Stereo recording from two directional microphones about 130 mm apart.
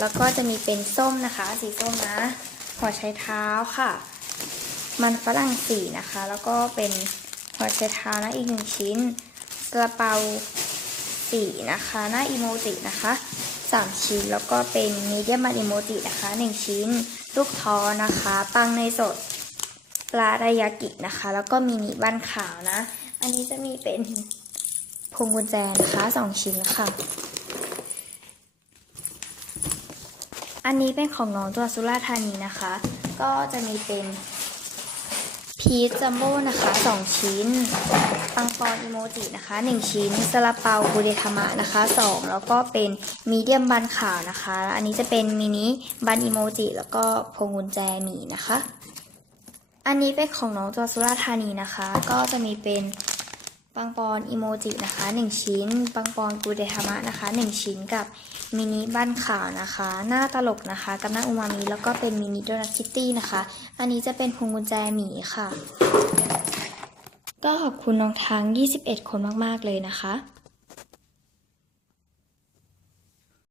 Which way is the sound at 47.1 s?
40° right (ahead or behind).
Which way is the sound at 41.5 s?
30° right (ahead or behind).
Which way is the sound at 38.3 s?
25° right (ahead or behind).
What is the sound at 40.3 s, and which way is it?
Speech, 15° right (ahead or behind).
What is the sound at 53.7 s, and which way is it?
Speech, 45° right (ahead or behind).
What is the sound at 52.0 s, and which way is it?
Speech, 35° right (ahead or behind).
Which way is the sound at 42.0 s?
20° right (ahead or behind).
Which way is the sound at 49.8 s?
25° right (ahead or behind).